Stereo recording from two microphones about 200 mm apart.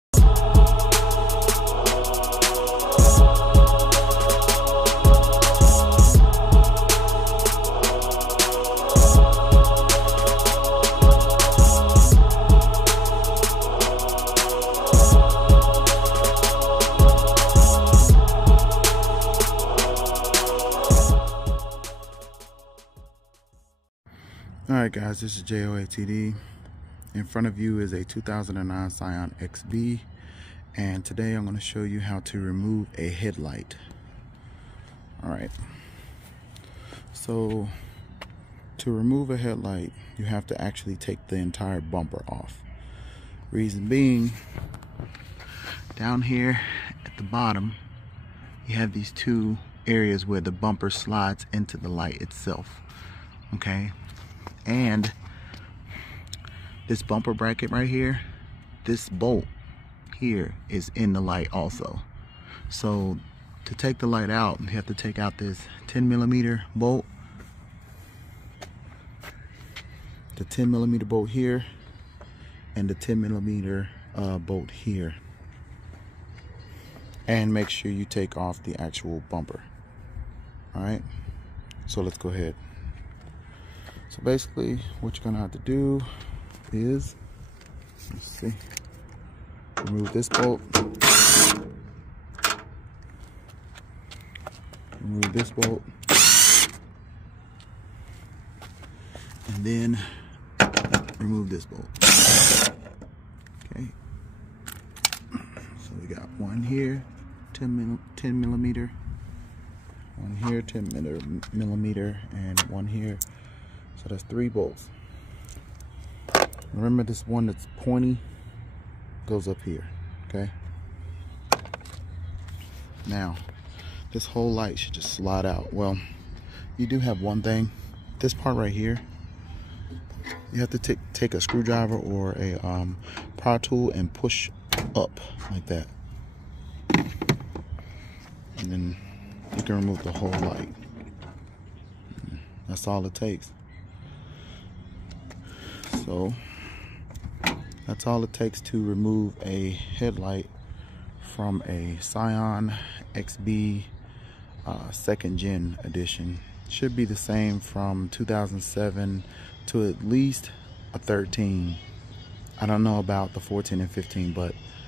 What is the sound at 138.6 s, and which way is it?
Speech, 5° right (ahead or behind).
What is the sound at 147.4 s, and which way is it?
Speech, 10° right (ahead or behind).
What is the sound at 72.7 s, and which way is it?
Speech, centre (ahead or behind).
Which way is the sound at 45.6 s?
15° right (ahead or behind).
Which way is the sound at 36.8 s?
Centre (ahead or behind).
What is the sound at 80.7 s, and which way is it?
Speech, centre (ahead or behind).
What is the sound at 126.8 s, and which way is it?
Speech, 20° right (ahead or behind).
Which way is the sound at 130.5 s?
15° right (ahead or behind).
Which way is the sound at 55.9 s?
15° right (ahead or behind).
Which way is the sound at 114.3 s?
5° left (ahead or behind).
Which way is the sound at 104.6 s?
5° left (ahead or behind).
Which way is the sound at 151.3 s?
10° right (ahead or behind).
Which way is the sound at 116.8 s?
5° left (ahead or behind).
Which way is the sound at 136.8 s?
55° right (ahead or behind).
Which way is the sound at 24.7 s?
Centre (ahead or behind).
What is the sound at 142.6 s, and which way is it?
Speech, 10° right (ahead or behind).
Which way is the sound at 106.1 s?
10° left (ahead or behind).